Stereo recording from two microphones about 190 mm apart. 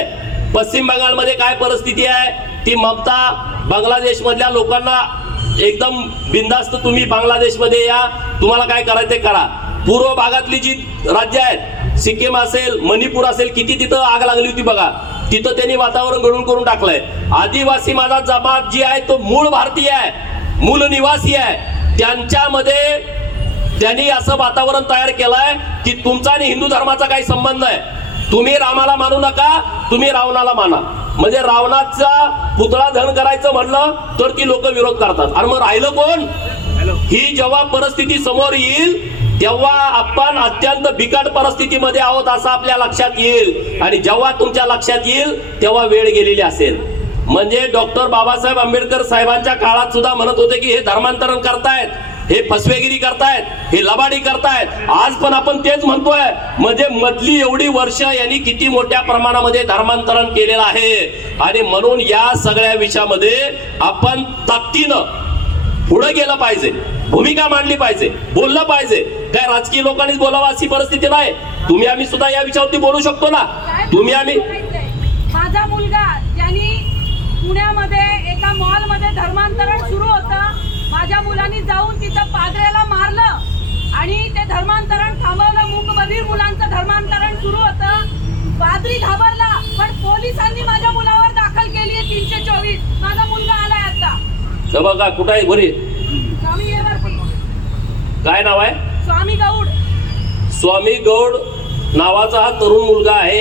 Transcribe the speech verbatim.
पश्चिम बंगालमध्ये काय परिस्थिती आहे ती ममता बांगलादेश मधल्या लोकांना एकदम बिंदास्त तुम्ही बांगलादेशमध्ये या, तुम्हाला काय करायचं ते करा. पूर्व भागातली जी राज्य आहेत सिक्कीम असेल मणिपूर असेल किती तिथं आग लागली होती बघा, तिथं त्यांनी वातावरण गळून करून टाकलंय. आदिवासी माझा जमात जी आहे तो मूळ भारतीय आहे, मूळ निवासी आहे, त्यांच्यामध्ये त्यांनी असं वातावरण तयार केलंय की तुमचा आणि हिंदू धर्माचा काही संबंध नाही. तुम्ही रामाला मानू नका, तुम्ही रावणाला माना. म्हणजे रावणाचा पुतळा दहन करायचं म्हणलं तर ती लोक विरोध करतात. आणि मग राहिलं कोण? ही जेव्हा परिस्थिती समोर येईल तेव्हा आपण अत्यंत बिकट परिस्थितीमध्ये आहोत असं आपल्या लक्षात येईल. आणि जेव्हा तुमच्या लक्षात येईल तेव्हा वेळ गेलेली असेल. म्हणजे डॉक्टर बाबासाहेब आंबेडकर साहेबांच्या काळात सुद्धा म्हणत होते की हे धर्मांतरण करतायत, हे फसवेगिरी करतायत, हे लबाडी करतायत. आज पण आपण तेच म्हणतोय. म्हणजे मधली एवढी वर्ष यांनी किती मोठ्या प्रमाणामध्ये धर्मांतरण केलेलं आहे. आणि म्हणून या सगळ्या विषयामध्ये आपण ताकदीनं पुढे गेलं पाहिजे, भूमिका मांडली पाहिजे, बोललं पाहिजे. काय राजकीय लोकांनीच बोलावं अशी परिस्थिती नाही. तुम्ही आम्ही सुद्धा या विषयावरती बोलू शकतो ना. तुम्ही आम्ही माझा मुलगा ज्यांनी पुण्यामध्ये एका मॉल मध्ये धर्मांतरण सुरू होतं, माझ्या मुलांनी जाऊन तिथं पादऱ्याला मारलं आणि ते धर्मांतरण थांबवलं. मूकबधीर मुलांचं धर्मांतरण सुरू होतं. पादरी घाबरला पण पोलिसांनी माझ्या मुलावर दाखल केली आहे तीनशे चोवीस. माझा मुलगा आलाय आता. बघा कुठं आहे बरी काय नाव आहे? स्वामी गौड. स्वामी गौड नावाचा हा तरुण मुलगा आहे.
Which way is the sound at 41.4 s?
15° right (ahead or behind).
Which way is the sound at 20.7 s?
15° right (ahead or behind).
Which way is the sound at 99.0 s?
55° left (ahead or behind).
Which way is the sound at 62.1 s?
15° right (ahead or behind).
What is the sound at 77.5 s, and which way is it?
Speech, 55° left (ahead or behind).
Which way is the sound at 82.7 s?
50° left (ahead or behind).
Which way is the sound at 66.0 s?
15° right (ahead or behind).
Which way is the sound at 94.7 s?
15° right (ahead or behind).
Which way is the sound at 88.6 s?
55° left (ahead or behind).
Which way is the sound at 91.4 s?
55° left (ahead or behind).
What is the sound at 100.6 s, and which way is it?
A man's voice, 15° right (ahead or behind).